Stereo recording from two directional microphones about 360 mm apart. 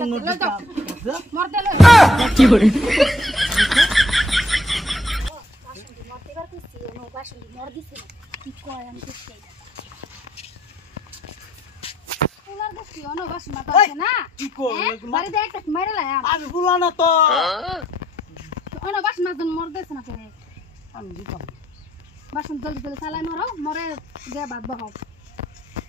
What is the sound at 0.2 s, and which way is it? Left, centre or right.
Speech, centre.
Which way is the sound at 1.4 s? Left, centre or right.
Right.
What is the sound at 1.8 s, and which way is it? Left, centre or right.
Music, centre.